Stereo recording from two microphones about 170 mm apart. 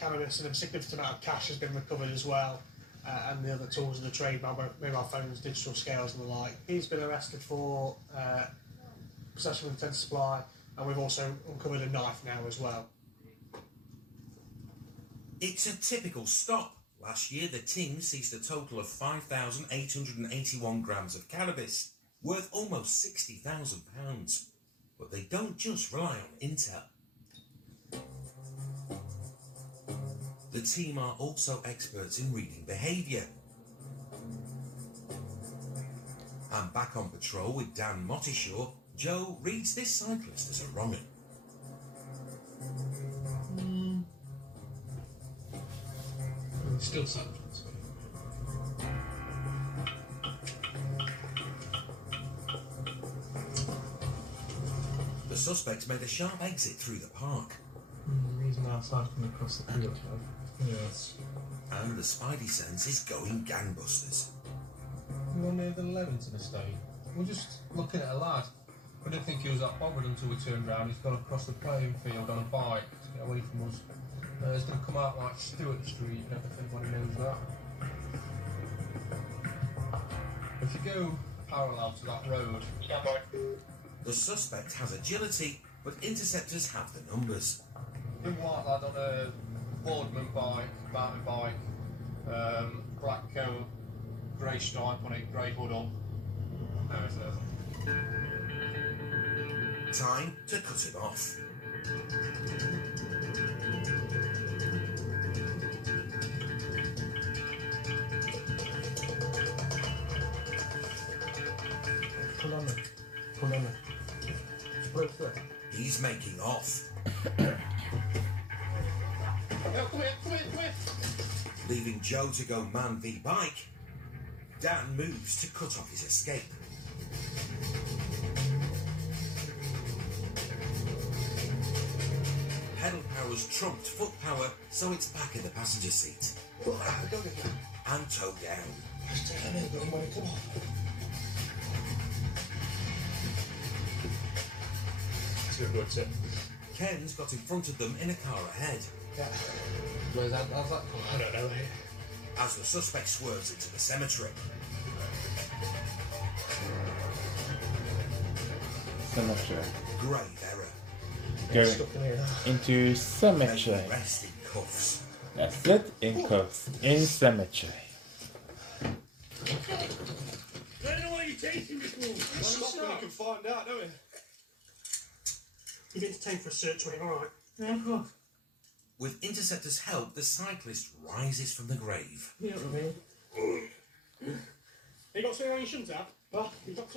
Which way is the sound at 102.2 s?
50° left (ahead or behind).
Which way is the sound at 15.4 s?
50° left (ahead or behind).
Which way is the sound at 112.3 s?
50° left (ahead or behind).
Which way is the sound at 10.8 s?
50° left (ahead or behind).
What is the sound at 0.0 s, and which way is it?
Speech, 50° left (ahead or behind).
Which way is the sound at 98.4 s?
50° left (ahead or behind).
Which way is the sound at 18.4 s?
50° left (ahead or behind).